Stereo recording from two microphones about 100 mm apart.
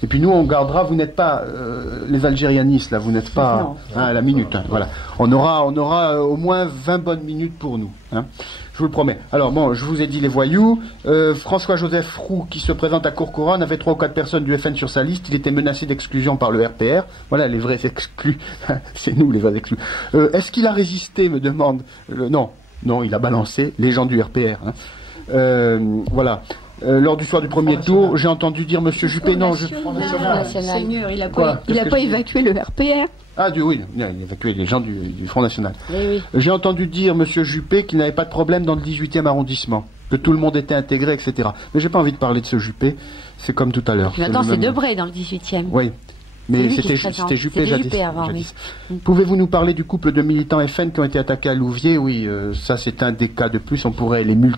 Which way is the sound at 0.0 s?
55° left (ahead or behind).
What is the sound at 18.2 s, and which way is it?
Speech, 50° left (ahead or behind).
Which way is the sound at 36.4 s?
55° left (ahead or behind).